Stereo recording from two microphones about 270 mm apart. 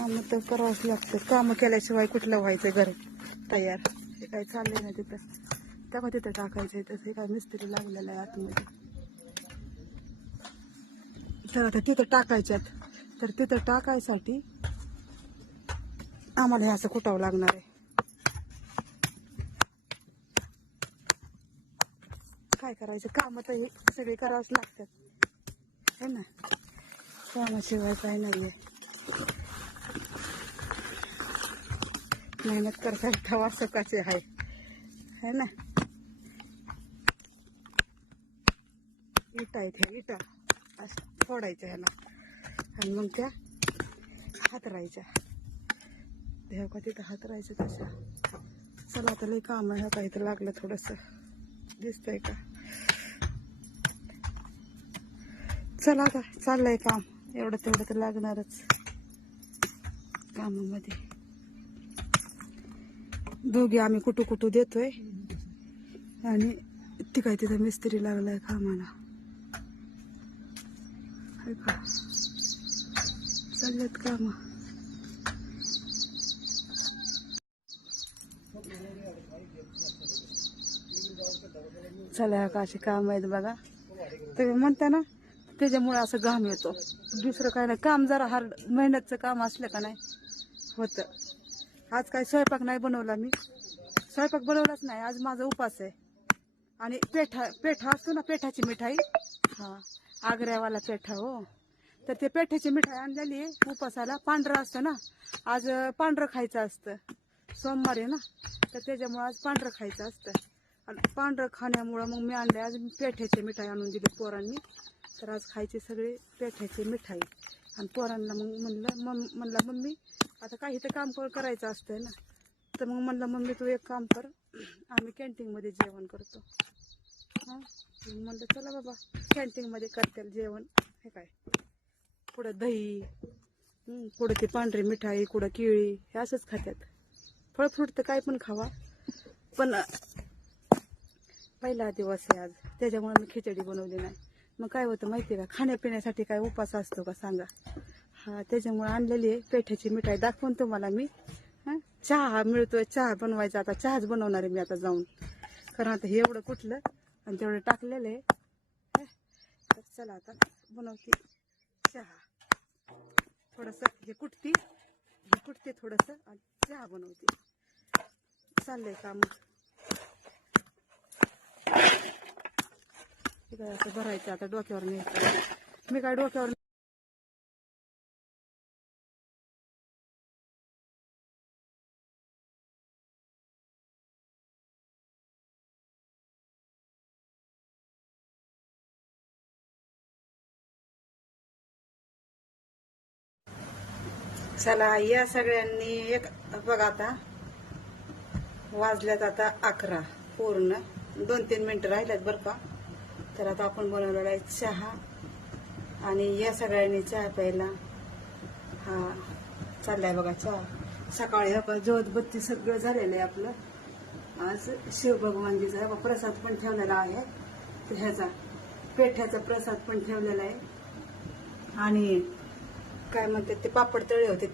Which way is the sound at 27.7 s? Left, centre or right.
Centre.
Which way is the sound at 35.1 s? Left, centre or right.
Centre.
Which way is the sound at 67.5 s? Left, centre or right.
Centre.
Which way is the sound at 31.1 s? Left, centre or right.
Centre.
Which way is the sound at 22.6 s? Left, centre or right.
Centre.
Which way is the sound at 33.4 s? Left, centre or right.
Centre.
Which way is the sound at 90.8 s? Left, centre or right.
Centre.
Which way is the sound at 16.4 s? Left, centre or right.
Centre.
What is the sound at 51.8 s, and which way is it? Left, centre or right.
Speech, centre.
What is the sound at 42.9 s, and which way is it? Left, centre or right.
Speech, centre.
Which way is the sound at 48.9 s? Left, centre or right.
Centre.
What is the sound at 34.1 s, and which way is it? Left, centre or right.
Music, centre.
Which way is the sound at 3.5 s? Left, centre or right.
Centre.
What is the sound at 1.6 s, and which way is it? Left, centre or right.
Speech, centre.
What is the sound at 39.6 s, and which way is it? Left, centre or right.
Speech, centre.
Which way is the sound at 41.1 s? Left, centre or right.
Centre.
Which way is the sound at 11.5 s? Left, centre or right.
Centre.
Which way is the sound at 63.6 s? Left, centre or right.
Centre.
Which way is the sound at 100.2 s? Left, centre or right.
Centre.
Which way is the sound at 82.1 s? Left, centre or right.
Centre.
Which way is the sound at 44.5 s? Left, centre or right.
Centre.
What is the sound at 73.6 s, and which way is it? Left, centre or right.
A woman's voice, centre.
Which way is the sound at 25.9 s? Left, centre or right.
Centre.